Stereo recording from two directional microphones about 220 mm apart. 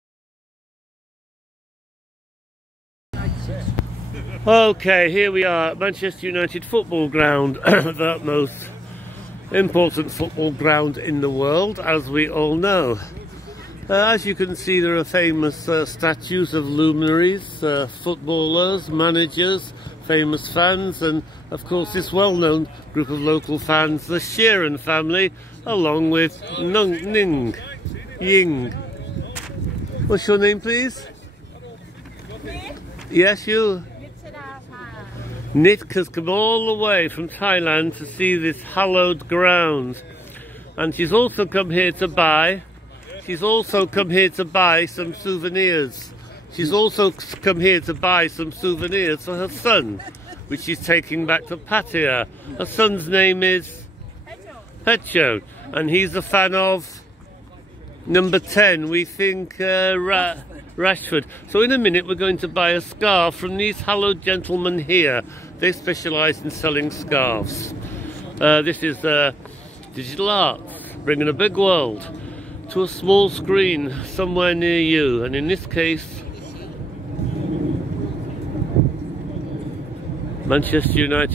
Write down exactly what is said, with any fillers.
Okay, here we are at Manchester United football ground, the most important football ground in the world, as we all know. Uh, as you can see, there are famous uh, statues of luminaries, uh, footballers, managers, famous fans, and of course this well-known group of local fans, the Sheeran family, along with Nung Ning Ying. What's your name, please? Yes, you? Nit has come all the way from Thailand to see this hallowed ground, and she's also come here to buy she's also come here to buy some souvenirs she's also come here to buy some souvenirs for her son, which she's taking back to Pattaya. Her son's name is Pecho, and he's a fan of number ten, we think uh, Ra Rashford. So in a minute we're going to buy a scarf from these hallowed gentlemen here. They specialise in selling scarves. Uh, this is uh, digital arts, bringing a big world to a small screen somewhere near you, and in this case Manchester United.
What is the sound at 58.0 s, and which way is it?
Speech, 15° left (ahead or behind).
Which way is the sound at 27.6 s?
55° left (ahead or behind).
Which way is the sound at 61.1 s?
10° left (ahead or behind).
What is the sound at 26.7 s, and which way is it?
Speech, 10° left (ahead or behind).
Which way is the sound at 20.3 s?
20° left (ahead or behind).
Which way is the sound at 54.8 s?
10° left (ahead or behind).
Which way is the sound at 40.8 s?
10° left (ahead or behind).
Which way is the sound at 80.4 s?
5° left (ahead or behind).